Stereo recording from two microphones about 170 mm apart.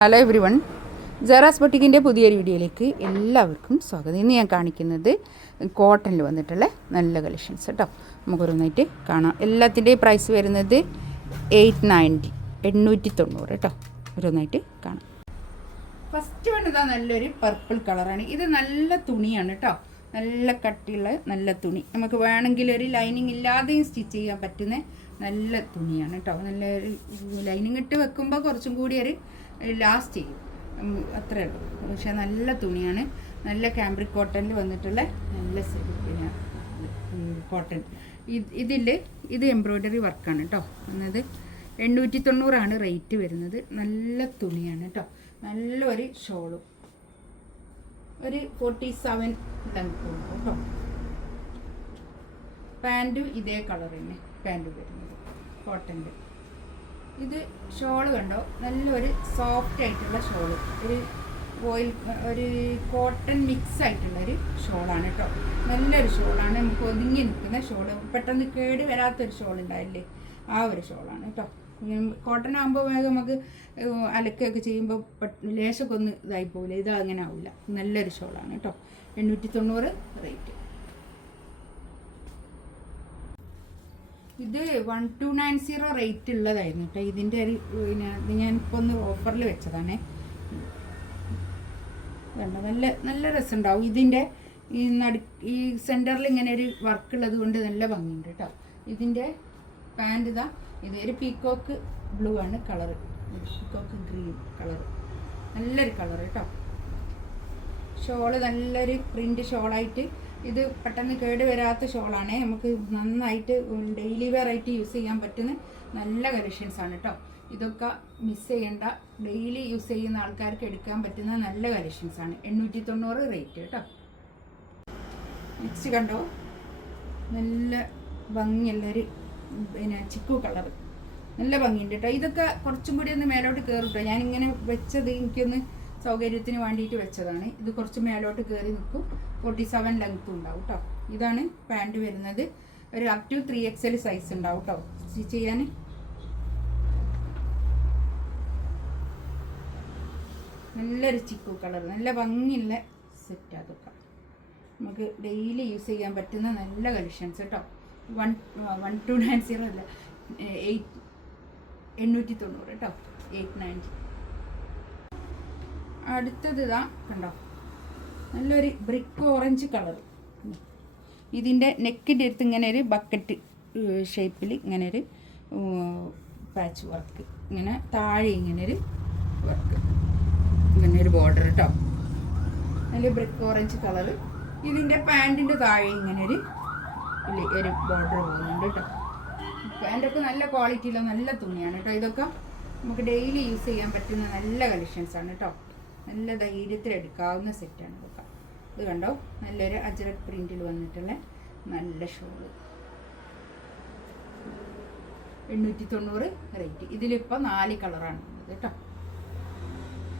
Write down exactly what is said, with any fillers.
Hello every one, ജറാസ് ബൊട്ടിക്കിൻ്റെ പുതിയൊരു വീഡിയോയിലേക്ക് എല്ലാവർക്കും സ്വാഗതം. ഇന്ന് ഞാൻ കാണിക്കുന്നത് കോട്ടണിൽ വന്നിട്ടുള്ള നല്ല കളക്ഷൻസ് കേട്ടോ. നമുക്കൊരുന്നായിട്ട് കാണാം. എല്ലാത്തിൻ്റെയും പ്രൈസ് വരുന്നത് എയ്റ്റ് നയൻറ്റി എണ്ണൂറ്റി തൊണ്ണൂറ് കേട്ടോ. ഓരോന്നായിട്ട് കാണാം. ഫസ്റ്റ് വന്നതാ നല്ലൊരു പർപ്പിൾ കളറാണ്. ഇത് നല്ല തുണിയാണ് കേട്ടോ. നല്ല കട്ടിയുള്ള നല്ല തുണി. നമുക്ക് വേണമെങ്കിൽ ഒരു ലൈനിങ് ഇല്ലാതെയും സ്റ്റിച്ച് ചെയ്യാൻ പറ്റുന്ന നല്ല തുണിയാണ് കേട്ടോ. നല്ല ലൈനിങ് ഇട്ട് വെക്കുമ്പോൾ കുറച്ചും കൂടി ഒരു ലാസ്റ്റ് ചെയ്യും, അത്രേ ഉള്ളൂ. പക്ഷേ നല്ല തുണിയാണ്. നല്ല കാംബ്രിക് കോട്ടണിൽ വന്നിട്ടുള്ള നല്ല പിന്നെ കോട്ടൺ. ഇത് ഇതിൽ ഇത് എംബ്രോയ്ഡറി വർക്കാണ് കേട്ടോ. എന്നത് എണ്ണൂറ്റി തൊണ്ണൂറാണ് റേറ്റ് വരുന്നത്. നല്ല തുണിയാണ് കേട്ടോ. നല്ലൊരു ഷോളും ഒരു ഫോർട്ടി സെവൻ ലെങ്ത് ഉണ്ട് കേട്ടോ. പാൻറ്റും ഇതേ കളർ തന്നെ പാൻറ്റ് വരുന്നത് കോട്ടൻ്റെ. ഇത് ഷോള് കണ്ടോ, നല്ലൊരു സോഫ്റ്റ് ആയിട്ടുള്ള ഷോള്, ഒരു ഓയിൽ ഒരു കോട്ടൺ മിക്സ് ആയിട്ടുള്ളൊരു ഷോളാണ് കേട്ടോ. നല്ലൊരു ഷോളാണ്. നമുക്ക് ഒതുങ്ങി നിൽക്കുന്ന ഷോള്, പെട്ടെന്ന് കേട് വരാത്തൊരു ഷോൾ ഉണ്ടായില്ലേ, ആ ഒരു ഷോളാണ് കേട്ടോ. കോട്ടൺ ആകുമ്പോൾ വേഗം നമുക്ക് അലക്കുകയൊക്കെ ചെയ്യുമ്പോൾ ലേശമൊക്കെ ഒന്ന് ഇതായി പോകില്ല. ഇത് അങ്ങനെ ആവില്ല. നല്ലൊരു ഷോളാണ് കേട്ടോ. എണ്ണൂറ്റി തൊണ്ണൂറ് റേറ്റ്. ഇത് one two nine zero rate ഉള്ളതായിരുന്നു കേട്ടോ. ഇതിൻ്റെ ഒരു പിന്നെ ഇത് ഞാനിപ്പോൾ ഒന്ന് ഓഫറിൽ വെച്ചതാണേ. വേണ്ട, നല്ല നല്ല രസമുണ്ടാവും. ഇതിൻ്റെ ഈ നടു ഈ സെൻറ്ററിൽ ഇങ്ങനെ ഒരു വർക്ക് ഉള്ളത് കൊണ്ട് നല്ല ഭംഗിയുണ്ട് കേട്ടോ. ഇതിൻ്റെ പാൻറ് ഇതാ, ഇത് ഒരു പീക്കോക്ക് ബ്ലൂ ആണ് കളറ്, പീക്കോക്ക് ഗ്രീൻ കളറ്, നല്ലൊരു കളർ കേട്ടോ. ഷോള് നല്ലൊരു പ്രിൻ്റ് ഷോളായിട്ട്, ഇത് പെട്ടെന്ന് കേട് വരാത്ത ഷോളാണേ. നമുക്ക് നന്നായിട്ട് ഡെയിലി വെയർ ആയിട്ട് യൂസ് ചെയ്യാൻ പറ്റുന്ന നല്ല കളക്ഷൻസാണ് കേട്ടോ. ഇതൊക്കെ മിസ് ചെയ്യേണ്ട, ഡെയിലി യൂസ് ചെയ്യുന്ന ആൾക്കാർക്ക് എടുക്കാൻ പറ്റുന്ന നല്ല കളക്ഷൻസാണ്. എണ്ണൂറ്റി തൊണ്ണൂറ് റേറ്റ് കേട്ടോ. നെക്സ്റ്റ് കണ്ടോ, നല്ല ഭംഗിയുള്ളൊരു പിന്നെ ചിക്കു കളർ, നല്ല ഭംഗിയുണ്ട് കേട്ടോ. ഇതൊക്കെ കുറച്ചും കൂടി ഒന്ന് മേലോട്ട് കയറും കേട്ടോ. ഞാനിങ്ങനെ വെച്ചത് എനിക്കൊന്ന് സൗകര്യത്തിന് വേണ്ടിയിട്ട് വെച്ചതാണ്. ഇത് കുറച്ച് മേലോട്ട് കയറി നിൽക്കും. ഫോർട്ടി സെവൻ ലെങ്ത്തും ഉണ്ടാവും കേട്ടോ. ഇതാണ് പാൻറ്റ് വരുന്നത്. ഒരു up to three X L size ഉണ്ടാവും കേട്ടോ സ്റ്റിച്ച് ചെയ്യാൻ. നല്ലൊരു ചിക്കു കളർ, നല്ല ഭംഗിയുള്ള സെറ്റ്. അതൊക്കെ നമുക്ക് ഡെയിലി യൂസ് ചെയ്യാൻ പറ്റുന്ന നല്ല കളക്ഷൻസ് കേട്ടോ. One one two nine zero അല്ല, എയ്റ്റ് എണ്ണൂറ്റി തൊണ്ണൂറ് കേട്ടോ. Eight ninety. അടുത്തത് ഇതാ കണ്ടോ, നല്ലൊരു ബ്രിക്ക് ഓറഞ്ച് കളർ. ഇതിൻ്റെ നെക്കിൻ്റെ അടുത്ത് ഇങ്ങനെ ഒരു ബക്കറ്റ് ഷേപ്പിൽ ഇങ്ങനെ ഒരു പാച്ച് വർക്ക്, ഇങ്ങനെ താഴെ ഇങ്ങനെ ഒരു വർക്ക്, ഇങ്ങനെ ഒരു ബോർഡർ കേട്ടോ. നല്ല ബ്രിക്ക് ഓറഞ്ച് കളർ. ഇതിൻ്റെ പാൻറ്റിൻ്റെ താഴെ ഇങ്ങനെ ഒരു ഒരു ബോർഡർ പോകുന്നുണ്ട് കേട്ടോ. പാൻറ്റൊക്കെ നല്ല ക്വാളിറ്റിയിലുള്ള നല്ല തുണിയാണ് കേട്ടോ. ഇതൊക്കെ നമുക്ക് ഡെയിലി യൂസ് ചെയ്യാൻ പറ്റുന്ന നല്ല കളക്ഷൻസാണ് കേട്ടോ. നല്ല ധൈര്യത്തിൽ എടുക്കാവുന്ന സെറ്റാണ് ഇതൊക്കെ. ഇത് കണ്ടോ, നല്ലൊരു അജ്രക് പ്രിൻറ്റിൽ വന്നിട്ടുള്ള നല്ല ഷോള്. എണ്ണൂറ്റി തൊണ്ണൂറ് റേറ്റ്. ഇതിലിപ്പോൾ നാല് കളറാണ് ഉള്ളത് കേട്ടോ.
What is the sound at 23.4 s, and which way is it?
A woman's voice, 40° left (ahead or behind).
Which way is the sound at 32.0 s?
45° left (ahead or behind).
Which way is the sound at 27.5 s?
65° left (ahead or behind).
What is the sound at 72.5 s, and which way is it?
A man's voice, 45° left (ahead or behind).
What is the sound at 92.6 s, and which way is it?
A woman's voice, 40° left (ahead or behind).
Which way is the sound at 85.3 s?
35° left (ahead or behind).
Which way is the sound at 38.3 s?
55° left (ahead or behind).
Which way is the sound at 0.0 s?
25° right (ahead or behind).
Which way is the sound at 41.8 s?
90° left.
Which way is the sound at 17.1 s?
35° left (ahead or behind).